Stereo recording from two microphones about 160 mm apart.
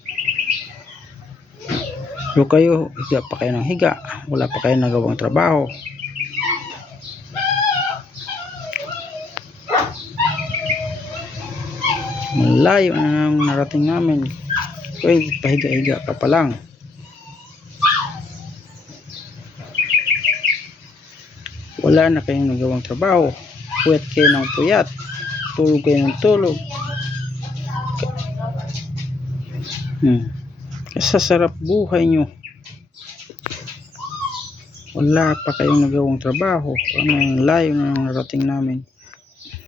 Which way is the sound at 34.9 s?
Centre (ahead or behind).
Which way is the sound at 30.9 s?
5° right (ahead or behind).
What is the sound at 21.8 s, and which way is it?
Speech, centre (ahead or behind).